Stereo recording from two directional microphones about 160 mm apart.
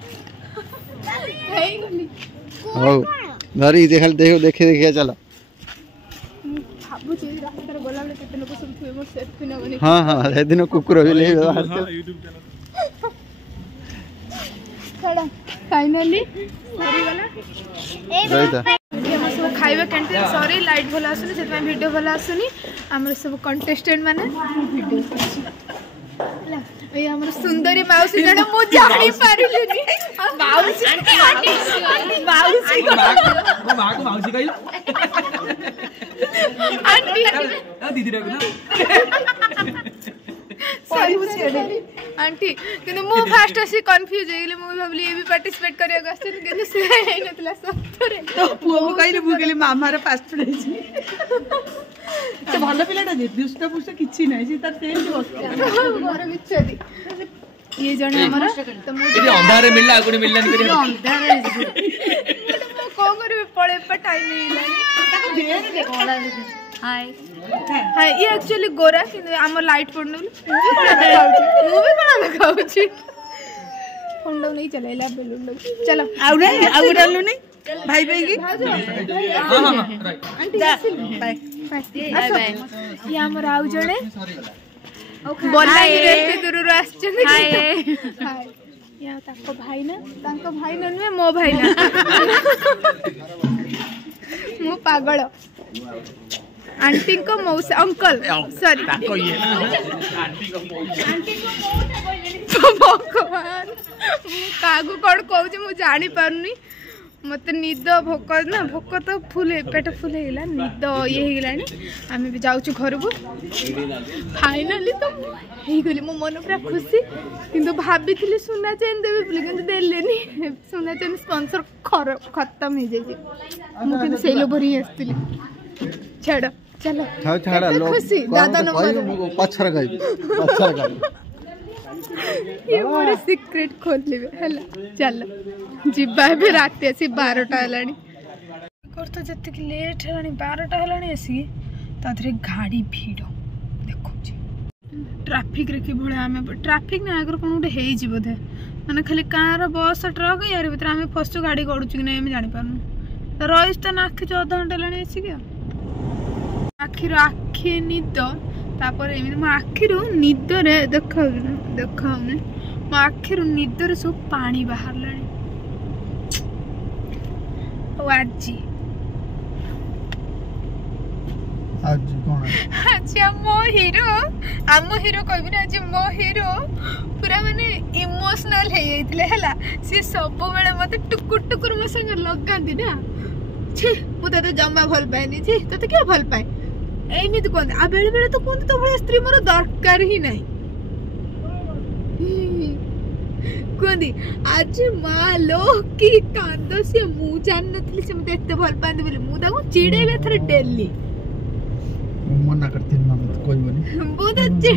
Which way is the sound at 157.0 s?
5° right (ahead or behind).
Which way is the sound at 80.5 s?
5° left (ahead or behind).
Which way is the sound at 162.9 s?
5° right (ahead or behind).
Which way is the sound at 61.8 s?
75° right (ahead or behind).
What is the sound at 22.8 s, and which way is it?
A woman's voice, 20° left (ahead or behind).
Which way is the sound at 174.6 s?
20° right (ahead or behind).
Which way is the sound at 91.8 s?
25° right (ahead or behind).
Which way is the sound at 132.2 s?
10° right (ahead or behind).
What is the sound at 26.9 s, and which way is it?
A woman's voice, 25° left (ahead or behind).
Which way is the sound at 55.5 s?
20° left (ahead or behind).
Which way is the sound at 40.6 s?
10° left (ahead or behind).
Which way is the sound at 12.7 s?
25° right (ahead or behind).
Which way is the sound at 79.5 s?
20° right (ahead or behind).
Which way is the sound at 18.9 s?
25° left (ahead or behind).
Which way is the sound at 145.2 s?
Centre (ahead or behind).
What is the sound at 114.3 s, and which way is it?
A man's voice, 5° right (ahead or behind).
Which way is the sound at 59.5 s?
90° right.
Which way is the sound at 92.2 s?
5° right (ahead or behind).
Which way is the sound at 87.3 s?
10° right (ahead or behind).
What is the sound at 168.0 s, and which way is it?
Speech, 5° right (ahead or behind).